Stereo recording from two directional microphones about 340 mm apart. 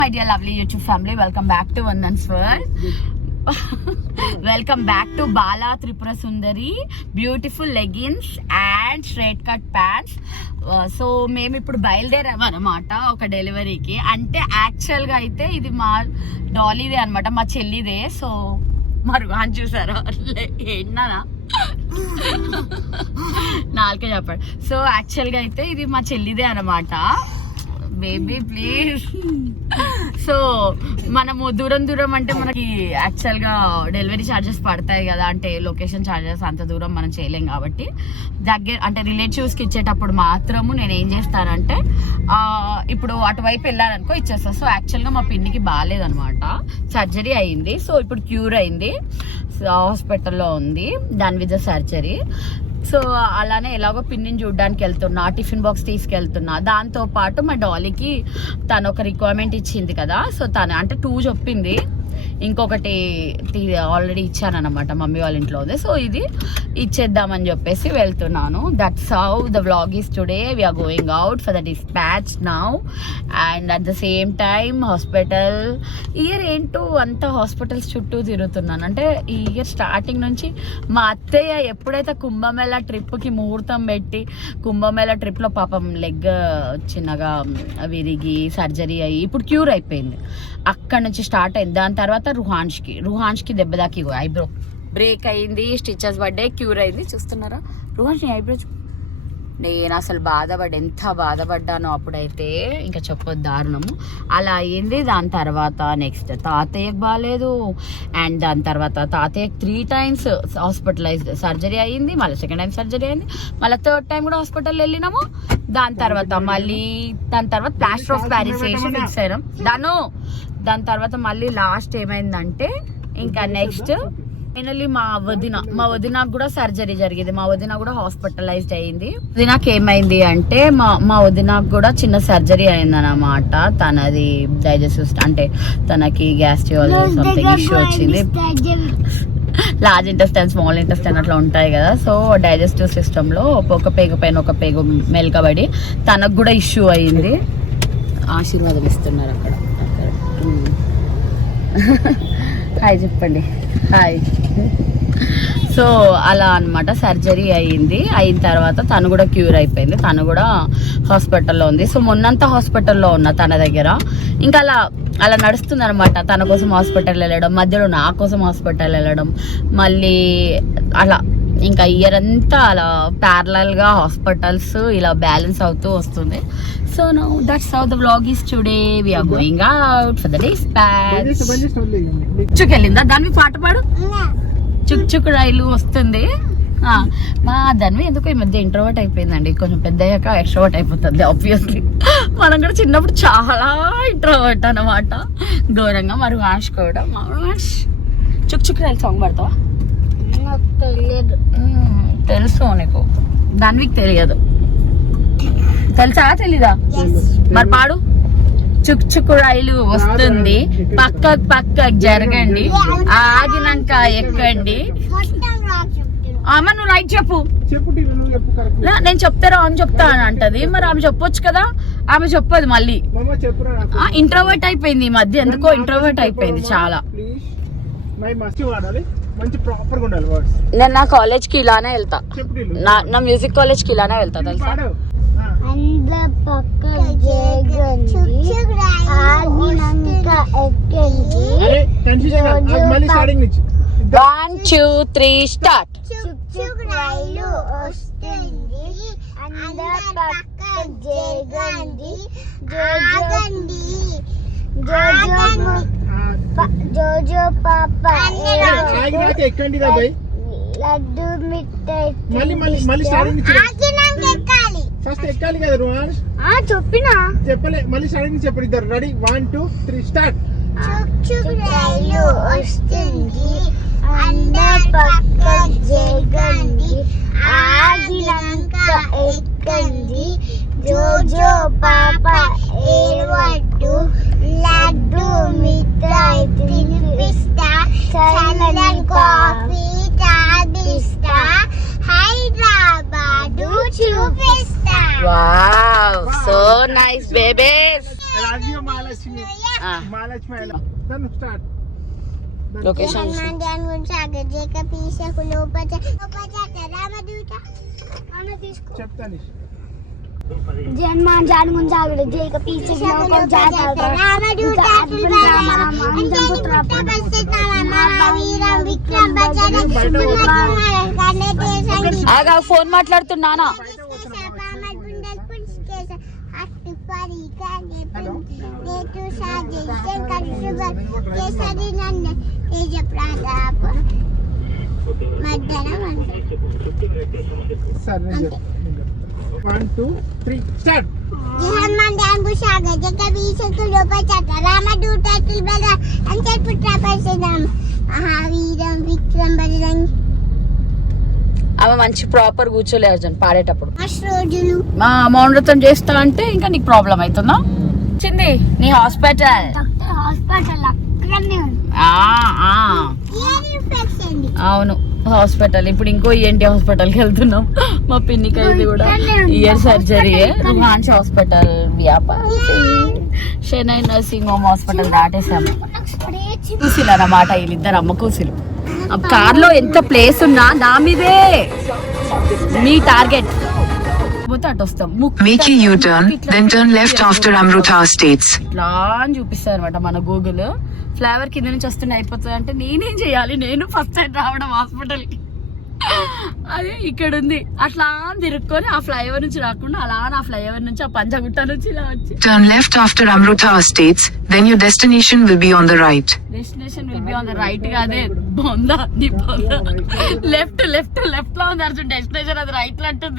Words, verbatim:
My dear lovely YouTube family, welcome back to Vandan's World. Welcome back to Bala Tripura Sundari. Beautiful leggings and straight cut pants. So మేము ఇప్పుడు బయలుదేరాము అనమాట ఒక డెలివరీకి. అంటే యాక్చువల్గా అయితే ఇది మా డాలీదే అనమాట, మా చెల్లిదే. సో మరి అని చూసారా ఏంటన్నా నాలుగే చెప్పాడు. సో యాక్చువల్గా అయితే ఇది మా చెల్లిదే అనమాట. Baby please. సో మనము దూరం దూరం అంటే మనకి యాక్చువల్ గా డెలివరీ ఛార్జెస్ పడతాయి కదా, అంటే లొకేషన్ ఛార్జెస్ అంత దూరం మనం చేయలేం కాబట్టి దగ్గర అంటే రిలేటివ్స్ కి ఇచ్చేటప్పుడు మాత్రము నేను ఏం చేస్తానంటే ఇప్పుడు అటువైపు వెళ్ళాలనుకో ఇచ్చేస్తా. సో యాక్చువల్ గా మా పిన్నికి బాగాలేదనమాట, సర్జరీ అయింది. సో ఇప్పుడు క్యూర్ అయింది, హాస్పిటల్లో ఉంది దాని విత్ సర్జరీ. సో అలానే ఎలాగో పిన్నిని చూడడానికి వెళ్తున్నా, టిఫిన్ బాక్స్ తీసుకెళ్తున్నా. దాంతో పాటు మా డాలీకి తను ఒక రిక్వైర్మెంట్ ఇచ్చింది కదా, సో తను అంటే టూ చెప్పింది, ఇంకొకటి ఆల్రెడీ ఇచ్చానమాట మమ్మీ వాళ్ళ ఇంట్లో ఉంది. సో ఇది ఇచ్చేద్దామని చెప్పేసి వెళ్తున్నాను. That's how the vlog is today. We are going out for the dispatch now and at the same time hospital. Year ఏంటో అంతా హాస్పిటల్స్ చుట్టూ తిరుగుతున్నాను. అంటే ఈ ఇయర్ స్టార్టింగ్ నుంచి మా అత్తయ్య ఎప్పుడైతే కుంభమేళ ట్రిప్కి ముహూర్తం పెట్టి, కుంభమేళ ట్రిప్లో పాపం లెగ్ చిన్నగా విరిగి సర్జరీ అయ్యి ఇప్పుడు క్యూర్ అయిపోయింది, అక్కడ నుంచి స్టార్ట్ అయింది. దాని తర్వాత రుహాన్ష్కి రుహాన్ష్కి దెబ్బ దాకి ఐబ్రో బ్రేక్ అయింది, స్టిచెస్ పడ్డాయి, క్యూర్ అయింది. చూస్తున్నారా రుహాన్ష్ ఐబ్రో? నేను అసలు బాధపడ్డా, ఎంత బాధపడ్డానో అప్పుడైతే ఇంకా చెప్పొద్దు, దారుణము. అలా అయ్యింది. దాని తర్వాత నెక్స్ట్ తాతయ్యకు బాగాలేదు, అండ్ దాని తర్వాత తాతయ్యకి త్రీ టైమ్స్ హాస్పిటలైజ్డ్, సర్జరీ అయ్యింది, మళ్ళీ సెకండ్ టైం సర్జరీ అయింది, మళ్ళీ థర్డ్ టైం కూడా హాస్పిటల్ వెళ్ళినాము. దాని తర్వాత మళ్ళీ దాని తర్వాత ప్లాస్టర్ ఆఫ్ ప్యారిస్ వేసి ఫిక్స్ అయినాం దాను. దాని తర్వాత మళ్ళీ లాస్ట్ ఏమైందంటే ఇంకా నెక్స్ట్ ఫైనల్లీ మా వదిన మా వదినకు కూడా సర్జరీ జరిగింది, మా వదిన కూడా హాస్పిటలైజ్డ్ అయింది. వదినకు ఏమైంది అంటే మా మా వదినకు కూడా చిన్న సర్జరీ అయింది అనమాట. తనది డైజెస్టివ్ అంటే తనకి గ్యాస్ట్రిక్ సంథింగ్ ఇష్యూ వచ్చింది. లార్జ్ ఇంటెస్టైన్ స్మాల్ ఇంటెస్టైన్ అట్లా ఉంటాయి కదా. సో డైజెస్టివ్ సిస్టమ్ లో ఒక పేగు పైన ఒక పేగు మెలకబడి తనకు కూడా ఇష్యూ అయింది. ఆశీర్వాదం ఇస్తున్నారు అక్కడ. హాయ్ చెప్పండి, హాయ్. సో అలా అనమాట సర్జరీ అయ్యింది. అయిన తర్వాత తను కూడా క్యూర్ అయిపోయింది, తను కూడా హాస్పిటల్లో ఉంది. సో మొన్నంతా హాస్పిటల్లో ఉన్నా తన దగ్గర. ఇంకా అలా అలా నడుస్తుంది అనమాట. తన కోసం హాస్పిటల్ వెళ్ళడం, మధ్యలో నా కోసం హాస్పిటల్ వెళ్ళడం, మళ్ళీ అలా ఇంకా ఇయర్ అంతా అలా ప్యారలల్ గా హాస్పిటల్స్ ఇలా బ్యాలెన్స్ అవుతూ వస్తుంది. So now that's how the vlog is today. We are going out for the dispatch. చుకెళ్ళిందా దాన్ని పాట పాడు. చుక్ చుక్ రైలు వస్తుంది. మా దాన్ని ఎందుకో ఈ మధ్య ఇంట్రోవర్ట్ అయిపోయిందండి, కొంచెం పెద్ద అయ్యాక ఎక్స్ట్రోవర్ట్ అయిపోతుంది ఆబ్వియస్లీ. మనం కూడా చిన్నప్పుడు చాలా ఇంట్రోవర్ట్ అనమాట, ఘోరంగా. మరి వాష్ కూడా చుక్ చుక్ రైలు సాంగ్ పాడతావా? తెలియదు. తెలుసు నీకు, దానికి తెలియదు. తెలుసా తెలీదా? మరి పాడు. చుక్ చుక్ రైలు వస్తుంది, పక్క పక్క జరగండి, ఆగినాక ఎక్కండి. అమ్మ నువ్వు రైట్ చెప్పు నేను చెప్తే రాంగ్ చెప్తా అని అంటది. మరి ఆమె చెప్పొచ్చు కదా, ఆమె చెప్పదు. మళ్ళీ ఇంట్రోవర్ట్ అయిపోయింది ఈ మధ్య, ఎందుకో ఇంట్రోవర్ట్ అయిపోయింది చాలా. నేను నా కాలేజ్ కి ఇలానే వెళ్తా, నా మ్యూజిక్ కాలేజ్ కి ఇలానే వెళ్తా తెలుసా. One two three start. జోజో పాప ఎక్కండి లడ్డు మిఠాయి ఫస్ట్ ఎక్కాలి కదా రోహన్. చెప్పినా చెప్పలే, మళ్ళీ స్టార్టింగ్ నుంచి చెప్పండి ఇద్దరు. Ready one two three start. రైలు వస్తుంది పక్క జగండి ఆగినంక ఎక్కండి జోజో పాప ఏవట్టు లడ్డు మిఠాయి తినిపిస్తా చల్లని కాఫీ తాగిస్తా హైదరాబాదు చూపిస్తా. Wow so nice babies. Rajiv Mahalakshmi Mahalakshmi then start. Location మండ్యాన్ గురించి సాగర్ జేక పీసకు లోపచ లోపచ రామదూత ఆమె తీసుకో చెప్తాని. జన్మాన్ జాన్ గురించి సాగర్ జేక పీసకు లోపచ జాత రామదూత పుత్ర వీరం విక్రమ్ బజరంగ్ గణే దేశంగి. ఆగా phone మాట్లాడుతున్నానా. One, two, three, start. Jahanman Dangu Saga, Jakabi Sakulopa Chata, Ramaduta Tilbada, and Putra Pasadam, Ahavidam, Vikram Badang. అవి మంచి ప్రాపర్ కూర్చోలే అర్జున్ పాడేటప్పుడు. మా మౌనవ్రతం చేస్తా అంటే ఇంకా నీకు ప్రాబ్లం అవుతుందా? వచ్చింది నీ హాస్పిటల్. అవును హాస్పిటల్. ఇప్పుడు ఇంకో ఈఎన్టీ హాస్పిటల్ కి వెళ్తున్నాం. మా పిన్నికి అయితే కూడా year surgery. రుహాన్స్ hospital, షెనై nursing home hospital దాటేసాము. కూసిలు అన్నమాట వీళ్ళిద్దరు అమ్మ కూసిలు. కార్ లో ఎంత ప్లేస్ ఉన్నా నా మీదే మీ టార్గెట్. ఇట్లా చూపిస్తారు అనమాట మన గూగుల్. ఫ్లైవర్ కింద నుంచి వస్తుండే అయిపోతుంది అంటే నేనేం చేయాలి? నేను ఫస్ట్ టైం రావడం హాస్పిటల్ కి. అదే ఇక్కడ ఉంది. అట్లా తిరుక్కొని ఆ ఫ్లైఓవర్ నుంచి రాకుండా అలా ఆ ఫ్లైఓవర్ నుంచి ఆ పంజాగుట్ట నుంచి ఇలా వచ్చి turn left after Amrutha estates then your destination will be on the right. Destination will be on the right కాదే బొందా నీ బొందా. లెఫ్ట్ లెఫ్ట్ లెఫ్ట్ లో ఉంది అర్జున్. డెస్టినేషన్ అది రైట్ లో అంటుంది.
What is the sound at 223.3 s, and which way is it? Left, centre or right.
Speech, right.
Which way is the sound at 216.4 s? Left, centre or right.
Centre.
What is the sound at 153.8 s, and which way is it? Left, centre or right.
Speech, left.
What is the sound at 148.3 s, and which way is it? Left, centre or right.
Speech, centre.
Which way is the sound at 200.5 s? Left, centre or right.
Centre.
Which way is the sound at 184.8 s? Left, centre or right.
Centre.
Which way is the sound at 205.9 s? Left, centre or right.
Centre.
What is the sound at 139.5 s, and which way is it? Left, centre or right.
Speech, centre.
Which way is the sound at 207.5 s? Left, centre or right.
Centre.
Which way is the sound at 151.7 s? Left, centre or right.
Centre.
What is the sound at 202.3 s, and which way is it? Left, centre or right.
A woman's voice, centre.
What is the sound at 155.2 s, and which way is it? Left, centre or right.
Speech, centre.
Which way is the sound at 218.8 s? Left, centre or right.
Centre.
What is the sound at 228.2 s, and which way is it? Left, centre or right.
Speech, right.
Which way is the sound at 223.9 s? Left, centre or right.
Centre.